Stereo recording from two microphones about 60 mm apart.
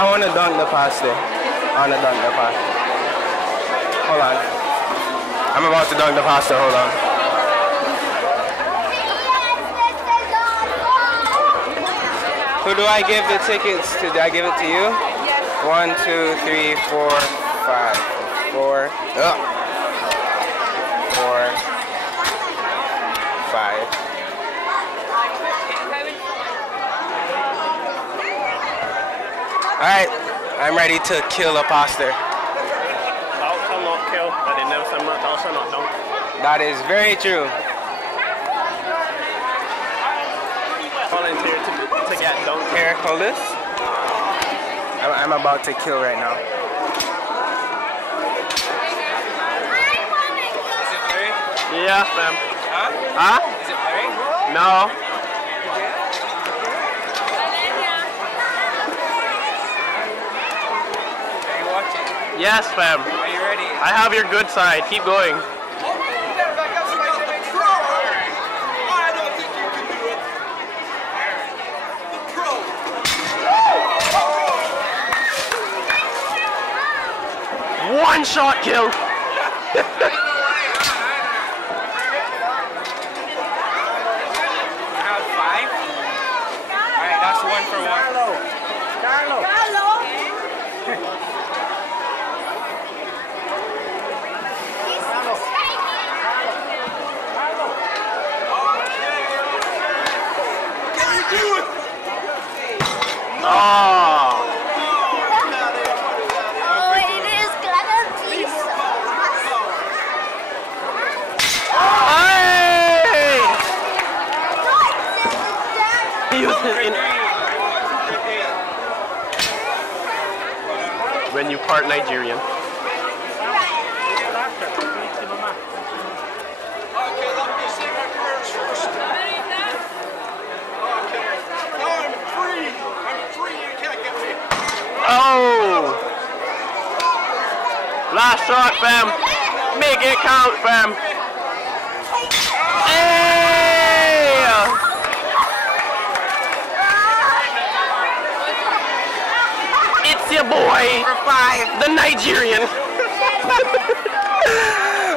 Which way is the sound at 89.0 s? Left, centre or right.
Right.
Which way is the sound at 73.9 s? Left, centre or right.
Centre.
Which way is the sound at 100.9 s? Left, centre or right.
Left.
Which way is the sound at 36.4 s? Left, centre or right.
Left.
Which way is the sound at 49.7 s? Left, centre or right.
Left.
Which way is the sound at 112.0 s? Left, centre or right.
Centre.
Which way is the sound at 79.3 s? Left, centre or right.
Centre.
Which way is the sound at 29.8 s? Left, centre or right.
Centre.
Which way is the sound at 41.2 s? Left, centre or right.
Right.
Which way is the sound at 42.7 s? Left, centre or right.
Centre.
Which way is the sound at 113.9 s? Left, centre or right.
Left.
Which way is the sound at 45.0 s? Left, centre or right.
Right.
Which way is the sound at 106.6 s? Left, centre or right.
Left.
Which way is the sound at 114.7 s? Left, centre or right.
Right.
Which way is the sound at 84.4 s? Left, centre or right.
Centre.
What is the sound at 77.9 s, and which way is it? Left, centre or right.
Basketball bounce, centre.